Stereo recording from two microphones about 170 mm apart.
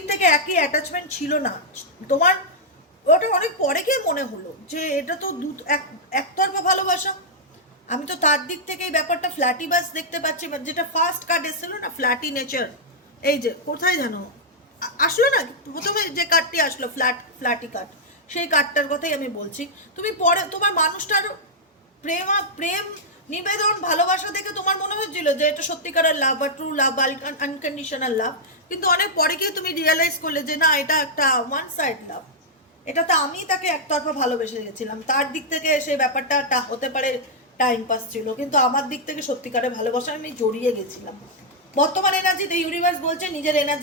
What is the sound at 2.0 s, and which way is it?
A woman's voice, 50° left (ahead or behind).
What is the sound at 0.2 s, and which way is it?
A woman's voice, 45° left (ahead or behind).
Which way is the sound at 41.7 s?
45° left (ahead or behind).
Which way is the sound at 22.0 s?
45° left (ahead or behind).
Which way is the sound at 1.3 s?
65° left (ahead or behind).